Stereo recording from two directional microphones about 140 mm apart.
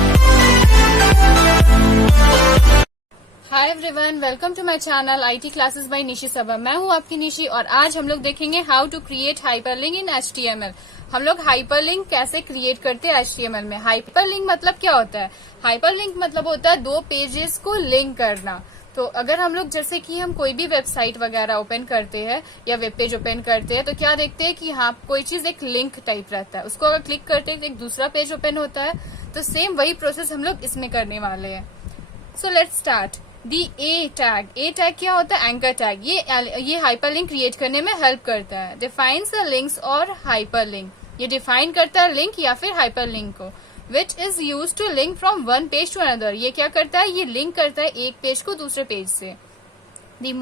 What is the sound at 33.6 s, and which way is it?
A woman's voice, 30° left (ahead or behind).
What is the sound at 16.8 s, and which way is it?
A woman's voice, 25° left (ahead or behind).